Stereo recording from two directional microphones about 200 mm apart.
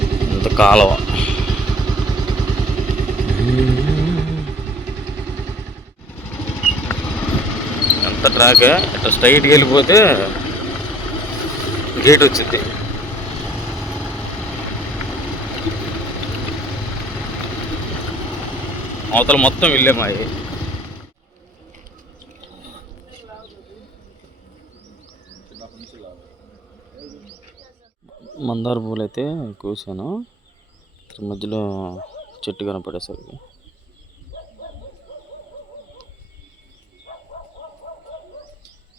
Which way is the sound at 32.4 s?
Centre (ahead or behind).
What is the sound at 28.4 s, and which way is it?
Speech, centre (ahead or behind).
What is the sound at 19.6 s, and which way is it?
Speech, 10° left (ahead or behind).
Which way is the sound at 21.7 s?
40° right (ahead or behind).